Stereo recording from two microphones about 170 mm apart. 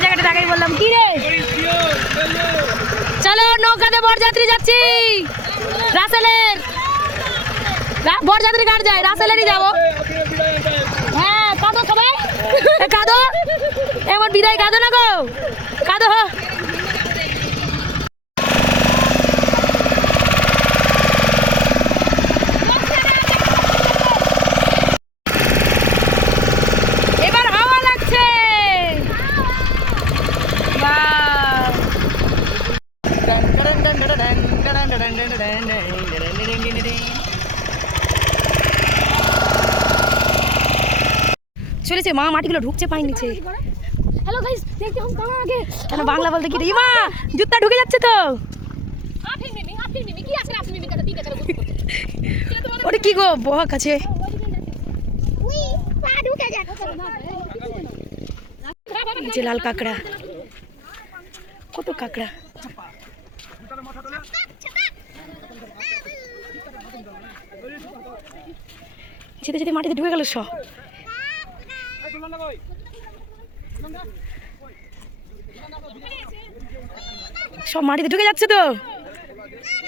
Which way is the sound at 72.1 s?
35° left (ahead or behind).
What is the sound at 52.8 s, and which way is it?
Speech, 5° left (ahead or behind).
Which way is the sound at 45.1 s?
50° right (ahead or behind).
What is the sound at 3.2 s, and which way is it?
Speech, 5° right (ahead or behind).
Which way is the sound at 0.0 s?
10° right (ahead or behind).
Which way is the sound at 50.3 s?
10° right (ahead or behind).